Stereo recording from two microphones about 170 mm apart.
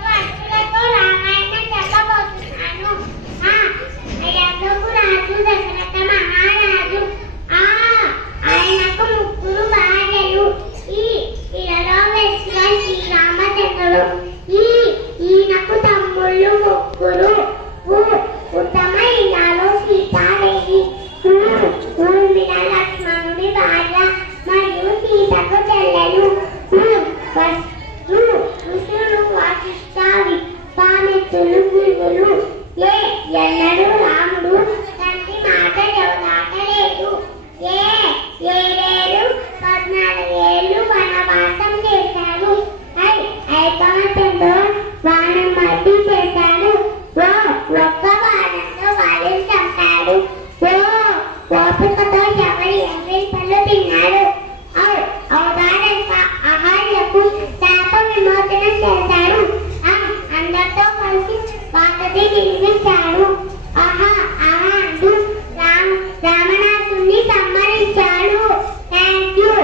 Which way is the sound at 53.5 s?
45° right (ahead or behind).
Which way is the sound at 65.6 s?
45° right (ahead or behind).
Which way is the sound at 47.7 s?
50° right (ahead or behind).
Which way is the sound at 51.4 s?
40° right (ahead or behind).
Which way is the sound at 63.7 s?
45° right (ahead or behind).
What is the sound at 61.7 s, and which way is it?
Child singing, 45° right (ahead or behind).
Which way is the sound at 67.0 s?
45° right (ahead or behind).